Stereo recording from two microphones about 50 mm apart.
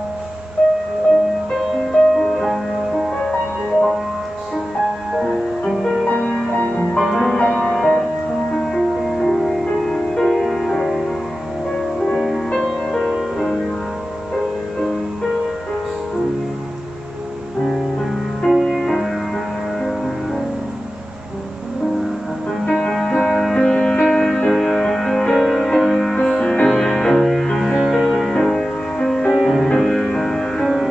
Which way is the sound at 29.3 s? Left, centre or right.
Centre.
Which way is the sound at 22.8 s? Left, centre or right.
Centre.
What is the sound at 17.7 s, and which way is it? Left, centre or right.
Music, centre.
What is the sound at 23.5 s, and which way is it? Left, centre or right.
Music, centre.